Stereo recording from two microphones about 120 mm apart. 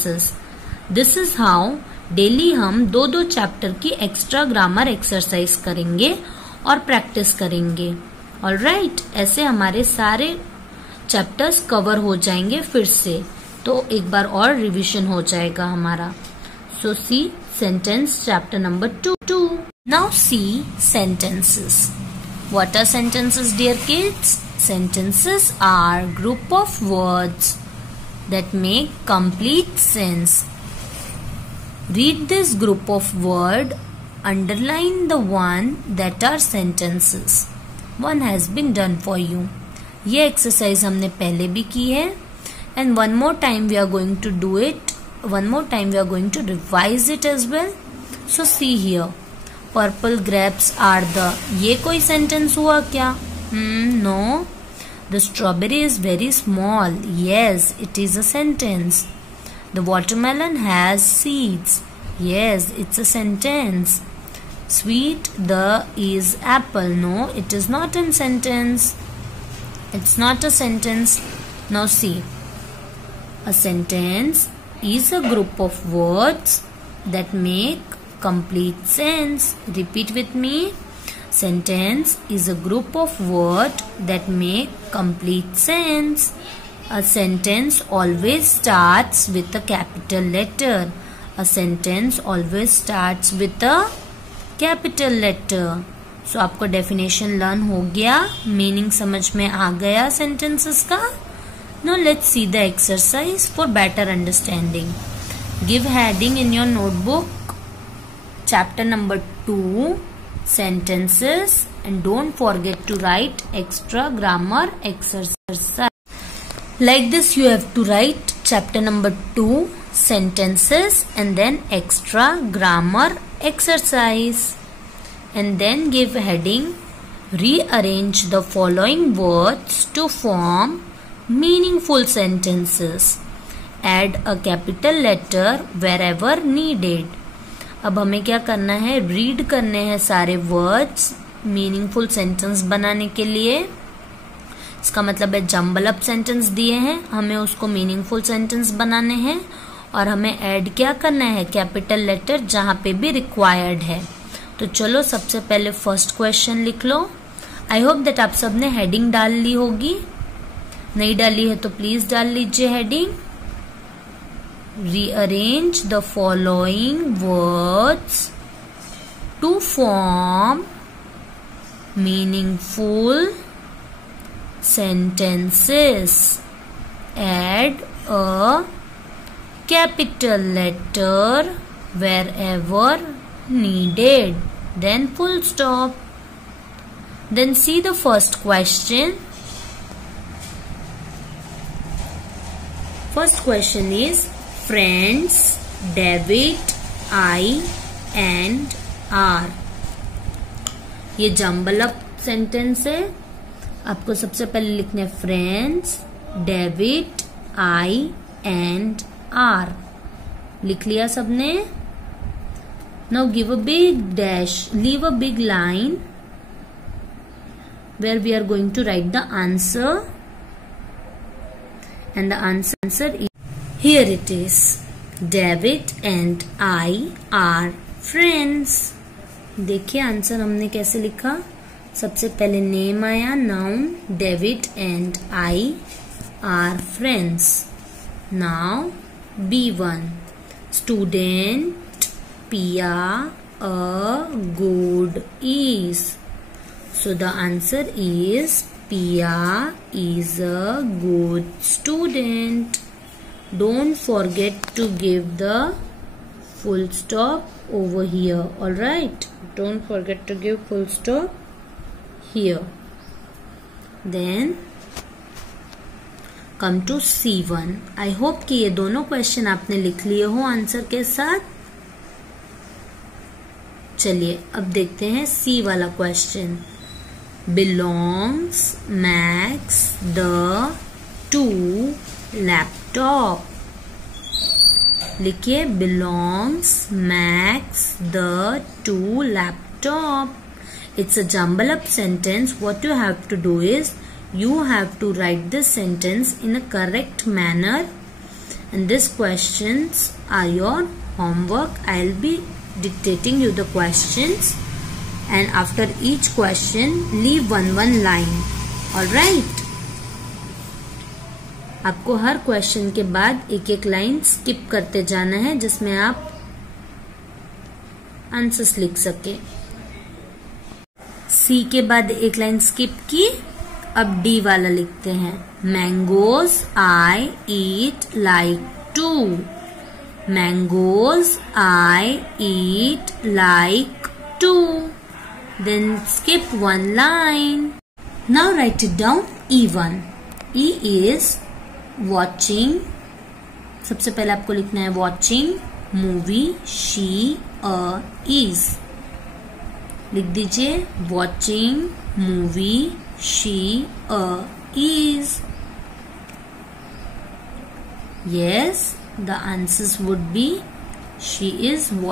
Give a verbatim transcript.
This is how daily हम दो दो चैप्टर की एक्स्ट्रा ग्रामर एक्सरसाइज करेंगे और प्रैक्टिस करेंगे। ऑलराइट, ऐसे हमारे सारे चैप्टर्स कवर हो जाएंगे फिर से, तो एक बार और रिवीजन हो जाएगा हमारा। सो सी sentence chapter number two to now see sentences. What are sentences dear kids? Sentences are group of words that make complete sense. Read this group of words. Underline the one that are sentences. One has been done for you. ये exercise हमने पहले भी की है. And one more time we are going to do it. One more time we are going to revise it as well. So see here. Purple grapes are the. ये कोई sentence हुआ क्या? Hmm, no. The strawberry is very small. Yes, it is a sentence. The watermelon has seeds. Yes, it's a sentence. Sweet the is apple. No, it is not a sentence. It's not a sentence. Now see. A sentence is a group of words that make complete sense. Repeat with me. Sentence is a group of words that make complete sense. A sentence always starts with a capital letter. A sentence always starts with a capital letter. So आपको definition learn हो गया, meaning समझ में आ गया sentences का. Now let's see the exercise for better understanding. Give heading in your notebook. Chapter number two. Sentences, and don't forget to write extra grammar exercise. Like this you have to write chapter number two, sentences, and then extra grammar exercise, and then give heading. Rearrange the following words to form meaningful sentences. Add a capital letter wherever needed. अब हमें क्या करना है? Read करने हैं सारे words meaningful sentence बनाने के लिए. इसका मतलब है जम्बल अप सेंटेंस दिए हैं, हमें उसको मीनिंगफुल सेंटेंस बनाने हैं और हमें ऐड क्या करना है? कैपिटल लेटर जहां पे भी रिक्वायर्ड है. तो चलो सबसे पहले फर्स्ट क्वेश्चन लिख लो. आई होप दैट आप सबने हेडिंग डाल ली होगी. नहीं डाली है तो प्लीज डाल लीजिए heading. Rearrange the following words to form meaningful sentences. Add a capital letter wherever needed. Then full stop. Then see the first question. First question is, friends debit I and R. ये jumble up sentence है. आपको सबसे पहले लिखना है friends debit I and are. लिख लिया सबने. Now give a big dash, leave a big line where we are going to write the answer, and the answer, answer is here it is. David and I are friends. देखिए answer हमने कैसे लिखा. सबसे पहले name आया, noun, David and I R friends. Now B one, student पिया a good is. So the answer is Pia is a good student. Don't forget to give the full stop over here. Alright? Don't forget to give full stop here. Then come to C one. I hope कि ये दोनों question आपने लिख लिए हो answer के साथ. चलिए अब देखते हैं C वाला question. Belongs Max the to laptop. लिखिए belongs Max the to laptop. It's a jumble up sentence. What you have to do is you have to write this sentence in a correct manner, and these questions are your homework. I'll be dictating you the questions, and after each question leave one one line. Alright? आपको हर question के बाद एक एक line skip करते जाना है जिसमें आप आंसर्स लिख सके. सी के बाद एक लाइन स्किप की. अब डी वाला लिखते हैं. Mangoes I eat like to. Mangoes I eat like to. Then skip one line. Now write it down. E one. E is watching. सबसे पहले आपको लिखना है watching movie she a is. लिख दीजिए watching movie she a is. Yes, the answers would be she is watching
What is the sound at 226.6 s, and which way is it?
A woman's voice, 10° right (ahead or behind).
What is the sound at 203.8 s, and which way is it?
A woman's voice, 5° right (ahead or behind).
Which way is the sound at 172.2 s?
10° right (ahead or behind).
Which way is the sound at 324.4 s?
10° right (ahead or behind).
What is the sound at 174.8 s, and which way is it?
A woman's voice, 10° right (ahead or behind).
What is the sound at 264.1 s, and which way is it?
A woman's voice, 10° right (ahead or behind).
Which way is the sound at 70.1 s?
Centre (ahead or behind).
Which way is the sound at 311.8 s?
15° right (ahead or behind).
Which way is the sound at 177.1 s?
10° right (ahead or behind).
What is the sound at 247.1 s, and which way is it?
A woman's voice, 5° right (ahead or behind).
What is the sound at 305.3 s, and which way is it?
A woman's voice, 20° right (ahead or behind).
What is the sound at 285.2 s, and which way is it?
A woman's voice, 15° right (ahead or behind).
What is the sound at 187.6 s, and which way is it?
A woman's voice, 10° right (ahead or behind).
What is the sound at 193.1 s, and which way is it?
A woman's voice, 15° right (ahead or behind).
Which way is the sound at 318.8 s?
20° right (ahead or behind).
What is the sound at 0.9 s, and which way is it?
A woman's voice, 15° right (ahead or behind).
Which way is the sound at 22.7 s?
5° right (ahead or behind).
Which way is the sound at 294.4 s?
10° right (ahead or behind).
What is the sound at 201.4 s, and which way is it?
A woman's voice, 15° right (ahead or behind).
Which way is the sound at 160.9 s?
10° right (ahead or behind).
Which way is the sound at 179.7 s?
10° right (ahead or behind).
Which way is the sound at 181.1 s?
10° right (ahead or behind).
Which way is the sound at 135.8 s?
10° right (ahead or behind).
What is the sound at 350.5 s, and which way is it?
A woman's voice, 5° right (ahead or behind).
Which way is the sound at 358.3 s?
10° right (ahead or behind).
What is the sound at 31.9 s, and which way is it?
A woman's voice, 5° right (ahead or behind).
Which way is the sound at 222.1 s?
20° right (ahead or behind).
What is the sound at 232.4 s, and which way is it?
A woman's voice, 10° right (ahead or behind).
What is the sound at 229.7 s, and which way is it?
A woman's voice, 5° right (ahead or behind).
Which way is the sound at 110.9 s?
5° right (ahead or behind).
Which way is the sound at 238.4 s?
5° right (ahead or behind).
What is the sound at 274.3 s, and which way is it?
A woman's voice, 10° right (ahead or behind).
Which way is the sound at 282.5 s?
10° right (ahead or behind).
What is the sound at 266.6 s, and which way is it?
A woman's voice, 10° right (ahead or behind).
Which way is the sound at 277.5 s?
10° right (ahead or behind).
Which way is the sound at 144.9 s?
5° right (ahead or behind).